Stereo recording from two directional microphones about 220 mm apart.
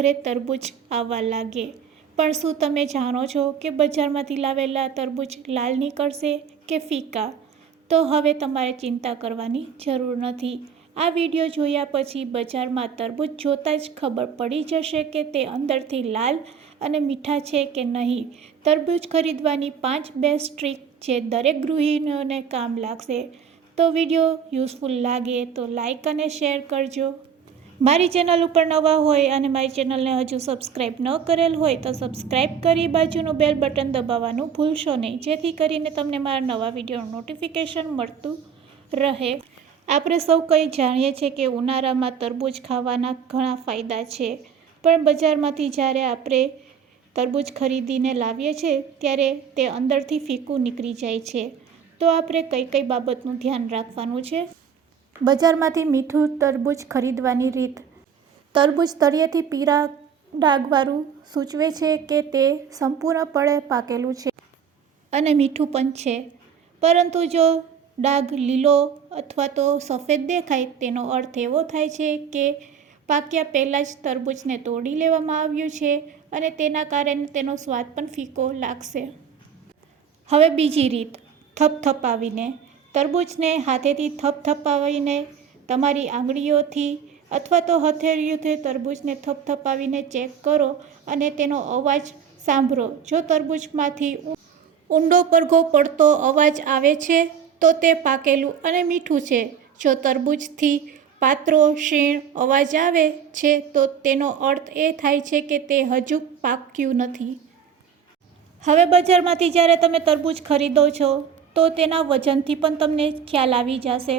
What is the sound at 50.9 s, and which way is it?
A woman's voice, 30° right (ahead or behind).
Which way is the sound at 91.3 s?
30° right (ahead or behind).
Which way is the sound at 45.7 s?
30° right (ahead or behind).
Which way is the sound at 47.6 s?
Centre (ahead or behind).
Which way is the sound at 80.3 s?
25° right (ahead or behind).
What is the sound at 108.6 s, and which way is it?
A woman's voice, 30° right (ahead or behind).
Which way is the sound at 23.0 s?
30° right (ahead or behind).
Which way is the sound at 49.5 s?
30° right (ahead or behind).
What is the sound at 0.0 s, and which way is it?
A woman's voice, 30° right (ahead or behind).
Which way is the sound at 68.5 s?
30° right (ahead or behind).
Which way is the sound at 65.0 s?
30° right (ahead or behind).